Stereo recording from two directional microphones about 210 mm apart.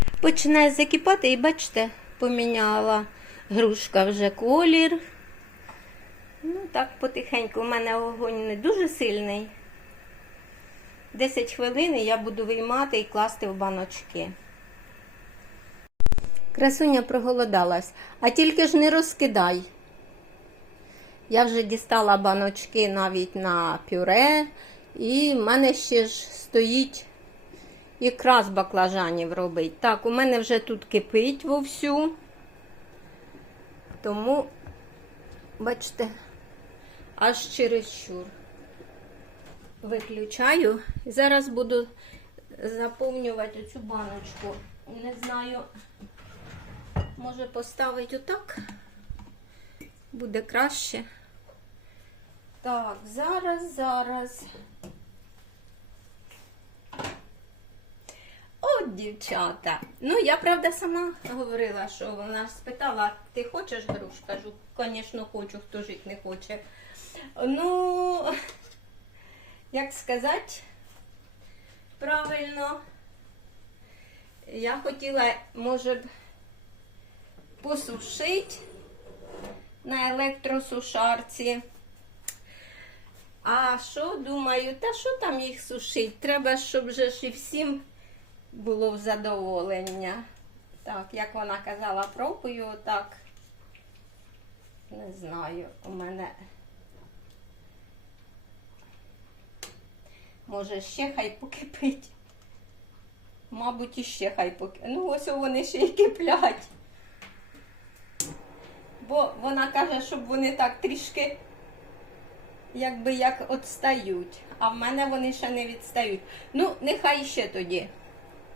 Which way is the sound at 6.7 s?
10° left (ahead or behind).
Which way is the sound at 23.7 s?
15° right (ahead or behind).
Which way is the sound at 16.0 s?
Centre (ahead or behind).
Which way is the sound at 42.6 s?
55° right (ahead or behind).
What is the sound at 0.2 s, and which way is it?
Speech, centre (ahead or behind).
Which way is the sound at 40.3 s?
50° right (ahead or behind).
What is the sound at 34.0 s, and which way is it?
Speech, 10° right (ahead or behind).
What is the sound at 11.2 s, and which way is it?
Speech, 10° left (ahead or behind).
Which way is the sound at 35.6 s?
15° right (ahead or behind).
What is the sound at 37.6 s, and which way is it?
Speech, 55° right (ahead or behind).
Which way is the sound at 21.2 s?
15° right (ahead or behind).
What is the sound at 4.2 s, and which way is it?
Speech, centre (ahead or behind).